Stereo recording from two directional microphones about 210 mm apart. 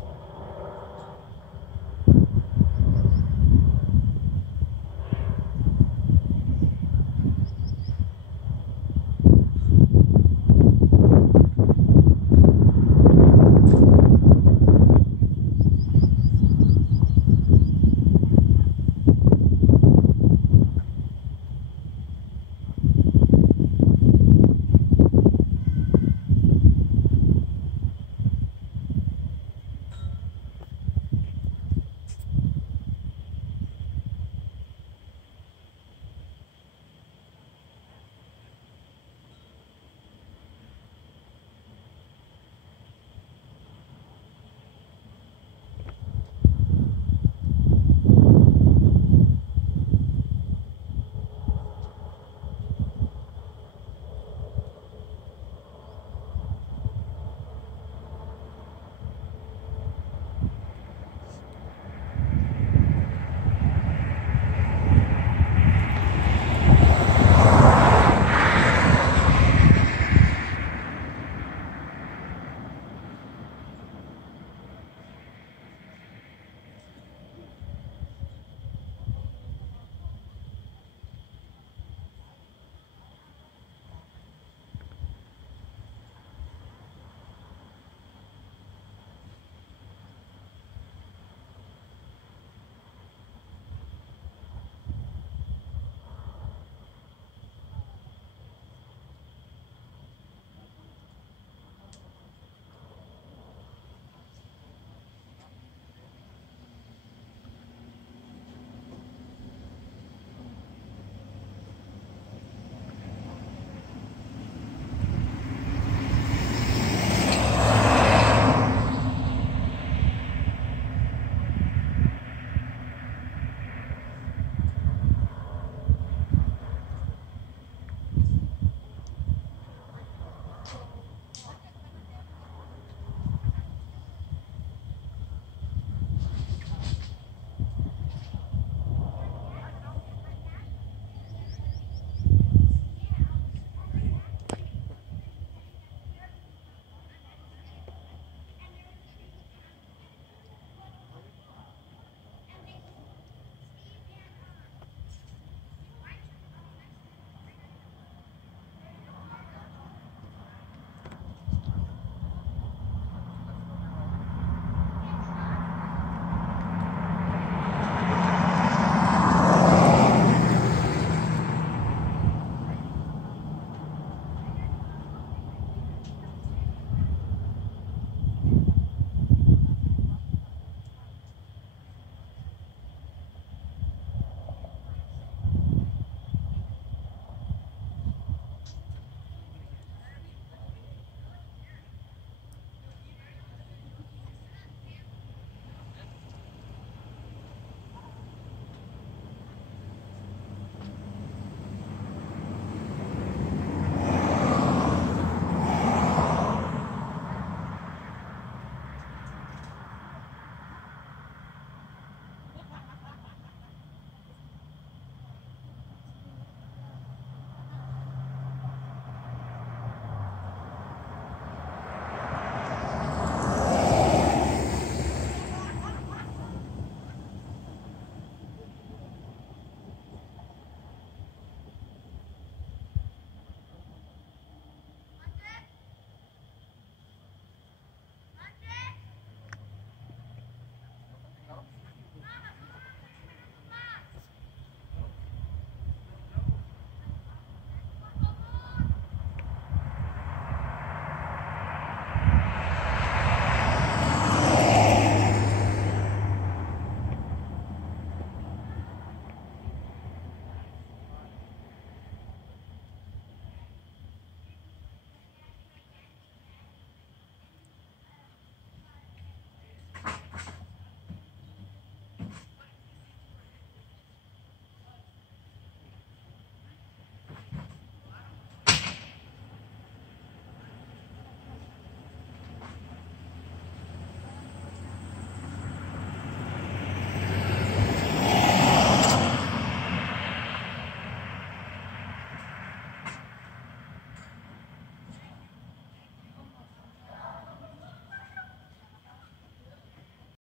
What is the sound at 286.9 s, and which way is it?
Vehicle, 35° left (ahead or behind).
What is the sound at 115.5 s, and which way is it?
Vehicle, 50° left (ahead or behind).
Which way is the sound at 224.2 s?
40° left (ahead or behind).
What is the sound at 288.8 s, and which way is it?
Vehicle, 20° left (ahead or behind).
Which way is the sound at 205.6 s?
40° left (ahead or behind).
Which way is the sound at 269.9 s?
20° right (ahead or behind).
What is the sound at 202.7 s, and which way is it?
Vehicle, 45° left (ahead or behind).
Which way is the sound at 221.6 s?
10° right (ahead or behind).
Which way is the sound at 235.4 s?
50° right (ahead or behind).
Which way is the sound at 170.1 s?
45° left (ahead or behind).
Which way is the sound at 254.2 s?
20° left (ahead or behind).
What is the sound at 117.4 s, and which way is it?
Vehicle, 15° left (ahead or behind).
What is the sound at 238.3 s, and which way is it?
Children playing, 55° right (ahead or behind).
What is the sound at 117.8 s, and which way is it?
Vehicle, centre (ahead or behind).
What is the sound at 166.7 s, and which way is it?
Vehicle, 5° right (ahead or behind).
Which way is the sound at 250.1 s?
10° right (ahead or behind).